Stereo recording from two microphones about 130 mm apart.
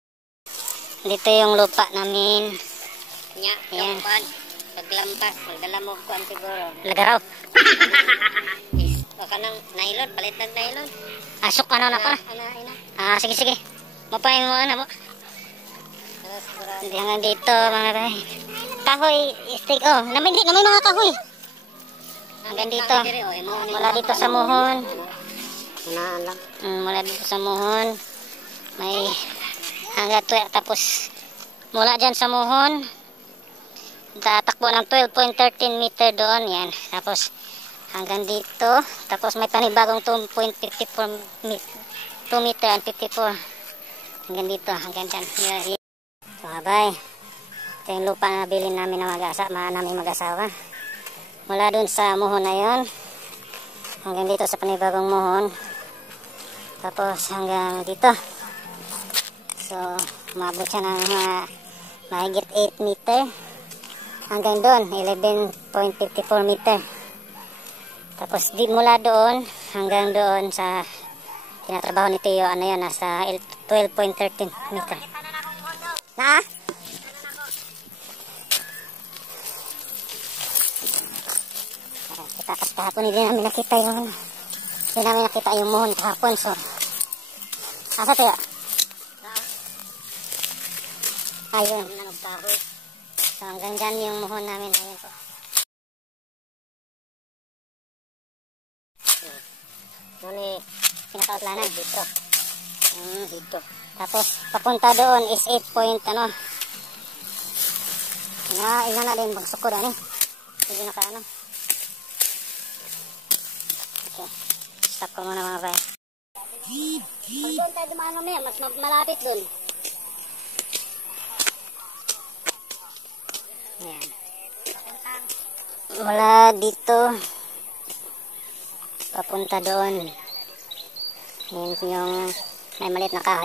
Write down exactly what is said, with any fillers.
Dito yung lupa namin. Nya, yan. Paglampas, magdalamog ko ang siguro. Lagaraw. O ka nang nailod, palit ng nailod. Asok ano na pala? Ano, ano? Ah, sige, sige. Mapahin mo ano mo. Hindi hanggang dito, mga bay. Kahoy, stick, oh. Namin, namin mga kahoy. Hanggang dito. Mula dito sa muhon. Mula dito sa muhon. May hanggang twelve. Tapos, mula dyan sa muhon. Tatakbo ng twelve point one three meter doon. Yan. Tapos, hanggang dito. Tapos, may panibagong two point five four two meter and fifty-four. Hanggang dito. Hanggang dyan. Yan. So, abay. Ito yung lupa na nabilin namin na mag-asawa, namin mag-asawa. Mula dun sa muhon na yun. Hanggang dito sa panibagong muhon. Tapos, hanggang dito. So, umabot siya ng uh, mahigit eight meter. Hanggang doon, eleven point five four meter. Tapos, di mula doon, hanggang doon sa tinatrabaho ni Tio, ano yan, nasa twelve point one three meter. Na? Kita kasi kahapon, hindi namin nakita yung ano. Hindi namin nakita yung muhon kahapon, so. Asa Tio? Ayun. So, hanggang dyan yung muhon namin. Ayun po. Nani, pinakautlanan. Dito. Hmm, dito. Tapos, papunta doon is eight point, ano. Ina, ina na din magsukod, ano. Hindi naka, ano. Okay. Stop ko muna mga bay. Pag doon tayo dumaan mamaya, mas malapit doon. Ayan. Wala dito. Papunta doon. Yun yung may maliit na kahoy.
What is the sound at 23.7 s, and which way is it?
Speech, 5° left (ahead or behind).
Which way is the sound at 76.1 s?
20° right (ahead or behind).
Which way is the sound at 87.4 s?
25° right (ahead or behind).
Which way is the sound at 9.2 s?
70° left (ahead or behind).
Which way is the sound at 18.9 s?
10° left (ahead or behind).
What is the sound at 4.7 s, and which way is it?
A woman's voice, 75° left (ahead or behind).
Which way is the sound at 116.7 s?
90° right.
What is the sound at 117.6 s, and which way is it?
Speech, 55° right (ahead or behind).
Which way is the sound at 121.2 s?
15° right (ahead or behind).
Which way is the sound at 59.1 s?
5° left (ahead or behind).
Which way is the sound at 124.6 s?
60° right (ahead or behind).